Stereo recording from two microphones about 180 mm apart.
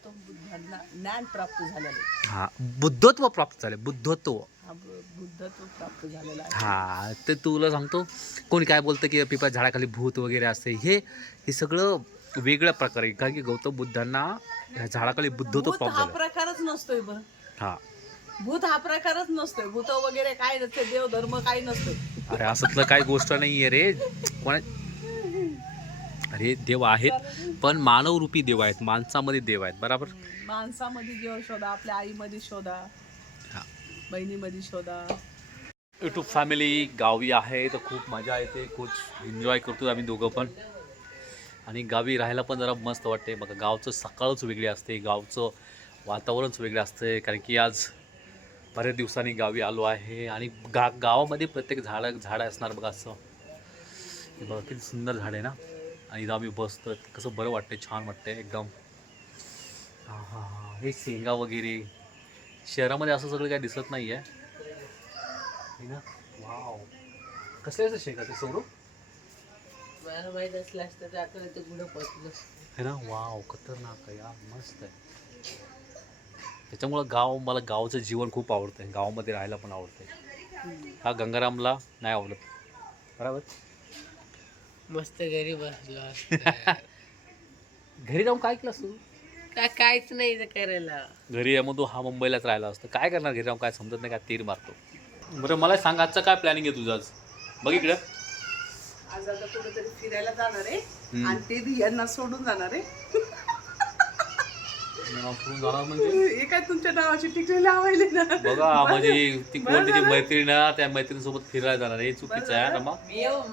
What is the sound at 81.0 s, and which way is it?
Speech, centre (ahead or behind).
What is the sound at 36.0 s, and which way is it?
Speech, 5° left (ahead or behind).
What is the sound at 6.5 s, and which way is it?
Speech, 15° left (ahead or behind).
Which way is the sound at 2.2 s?
15° left (ahead or behind).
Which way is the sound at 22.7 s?
10° left (ahead or behind).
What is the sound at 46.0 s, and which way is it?
Speech, 10° left (ahead or behind).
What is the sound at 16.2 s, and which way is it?
Speech, 25° left (ahead or behind).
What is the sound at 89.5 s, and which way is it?
A woman's voice, 60° left (ahead or behind).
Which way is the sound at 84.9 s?
45° left (ahead or behind).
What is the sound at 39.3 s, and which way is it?
Speech, 5° left (ahead or behind).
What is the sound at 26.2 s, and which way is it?
A man's voice, 20° left (ahead or behind).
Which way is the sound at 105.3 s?
10° left (ahead or behind).